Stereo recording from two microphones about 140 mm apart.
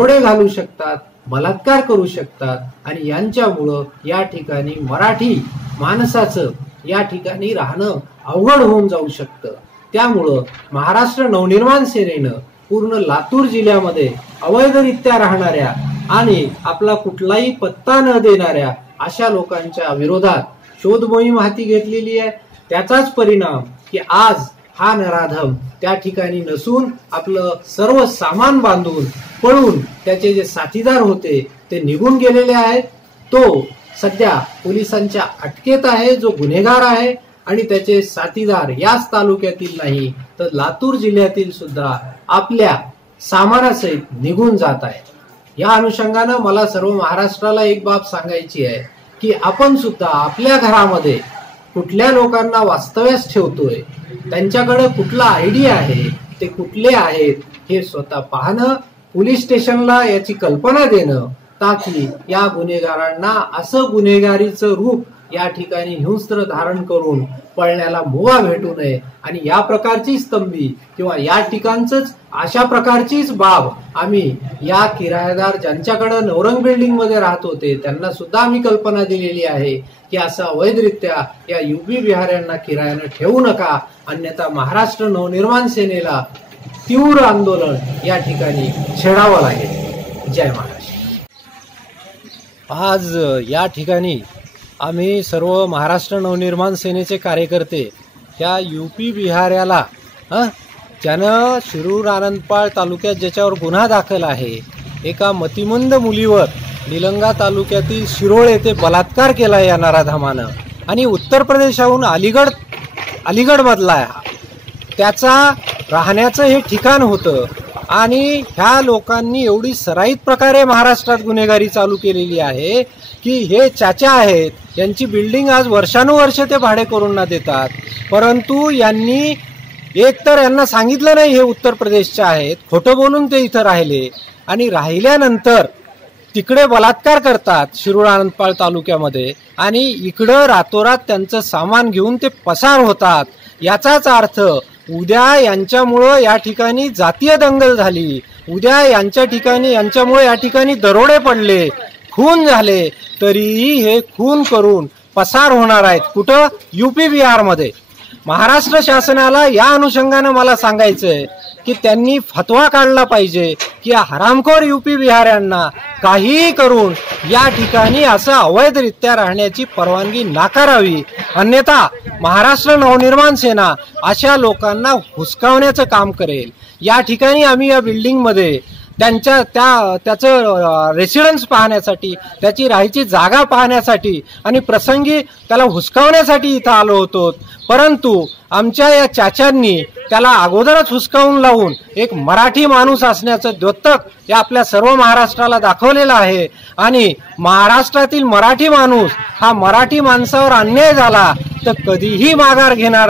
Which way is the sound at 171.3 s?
5° left (ahead or behind).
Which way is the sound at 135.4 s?
10° left (ahead or behind).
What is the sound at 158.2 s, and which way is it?
A man's voice, 10° left (ahead or behind).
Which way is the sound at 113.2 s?
5° left (ahead or behind).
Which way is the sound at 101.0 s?
5° left (ahead or behind).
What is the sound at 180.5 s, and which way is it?
Speech, 10° left (ahead or behind).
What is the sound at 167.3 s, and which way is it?
A man's voice, 10° left (ahead or behind).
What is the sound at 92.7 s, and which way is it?
Speech, 5° left (ahead or behind).